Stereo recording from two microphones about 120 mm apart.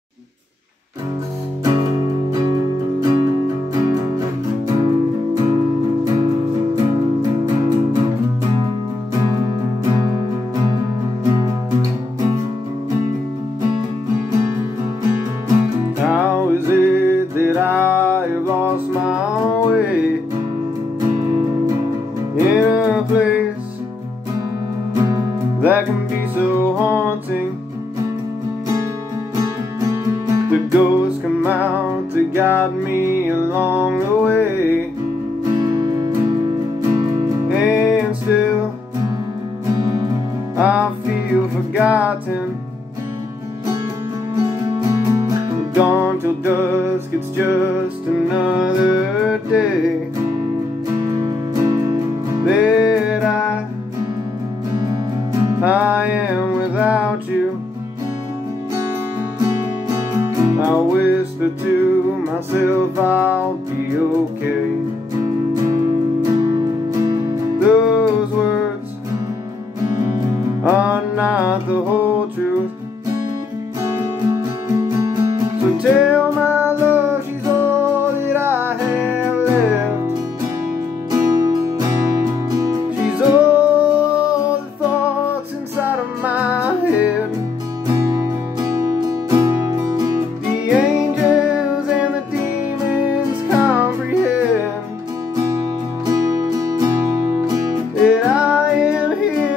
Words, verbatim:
I have lost my way in a place that can be so haunting. The ghosts come out to guide me along the way, and still I feel forgotten. Dawn till dusk, it's just another day that I, I am without you. I whisper to myself I'll be okay. Those words are not the whole truth. So tell my love she's all that I have left. She's all the thoughts inside of my head. The angels and the demons comprehend that I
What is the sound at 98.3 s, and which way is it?
Music, 10° right (ahead or behind).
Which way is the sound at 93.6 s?
15° right (ahead or behind).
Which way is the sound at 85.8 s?
15° right (ahead or behind).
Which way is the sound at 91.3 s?
10° right (ahead or behind).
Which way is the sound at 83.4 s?
15° right (ahead or behind).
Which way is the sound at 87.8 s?
25° right (ahead or behind).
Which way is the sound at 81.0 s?
25° right (ahead or behind).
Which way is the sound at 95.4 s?
25° right (ahead or behind).